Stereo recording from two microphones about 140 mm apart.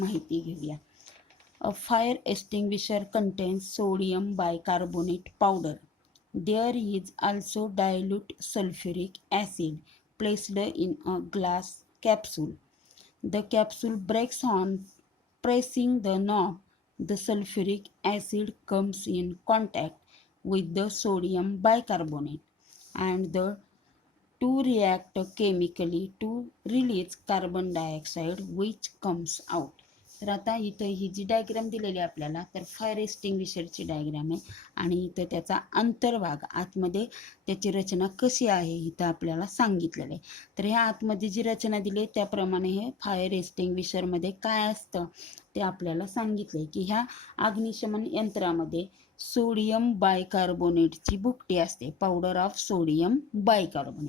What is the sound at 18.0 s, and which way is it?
Speech, 40° left (ahead or behind).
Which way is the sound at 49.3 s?
55° left (ahead or behind).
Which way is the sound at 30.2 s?
70° left (ahead or behind).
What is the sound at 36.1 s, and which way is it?
Speech, 55° left (ahead or behind).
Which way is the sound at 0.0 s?
60° left (ahead or behind).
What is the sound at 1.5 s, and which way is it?
Speech, 40° left (ahead or behind).